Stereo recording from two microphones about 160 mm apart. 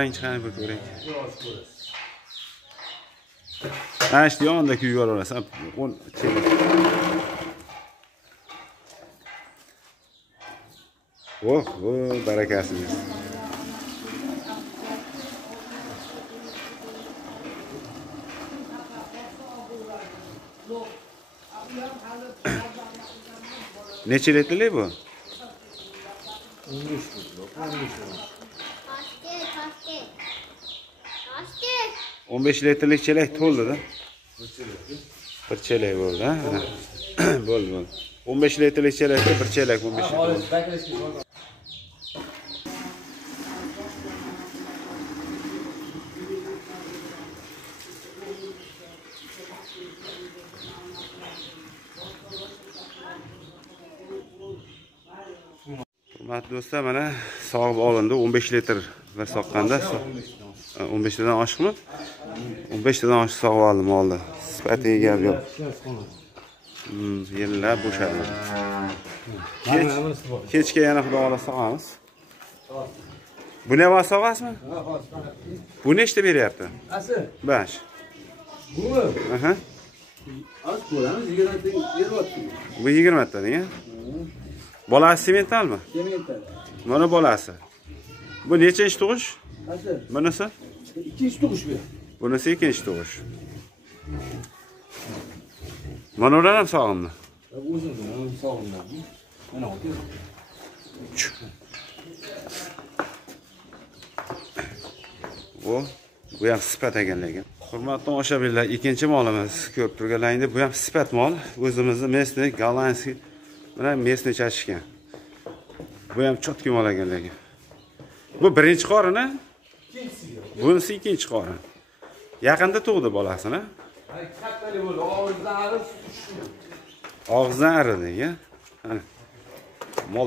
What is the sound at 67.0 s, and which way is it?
Speech, 5° left (ahead or behind).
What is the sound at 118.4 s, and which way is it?
A man's voice, 5° left (ahead or behind).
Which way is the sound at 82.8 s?
10° left (ahead or behind).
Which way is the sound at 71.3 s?
20° left (ahead or behind).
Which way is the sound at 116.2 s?
Centre (ahead or behind).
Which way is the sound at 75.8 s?
5° left (ahead or behind).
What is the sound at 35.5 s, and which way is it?
Speech, 5° left (ahead or behind).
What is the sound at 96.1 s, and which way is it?
Speech, 15° left (ahead or behind).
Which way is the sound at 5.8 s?
15° left (ahead or behind).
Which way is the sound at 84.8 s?
15° left (ahead or behind).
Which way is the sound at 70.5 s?
Centre (ahead or behind).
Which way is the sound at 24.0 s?
5° left (ahead or behind).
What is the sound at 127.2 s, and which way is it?
A man's voice, 5° left (ahead or behind).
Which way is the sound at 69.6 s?
55° left (ahead or behind).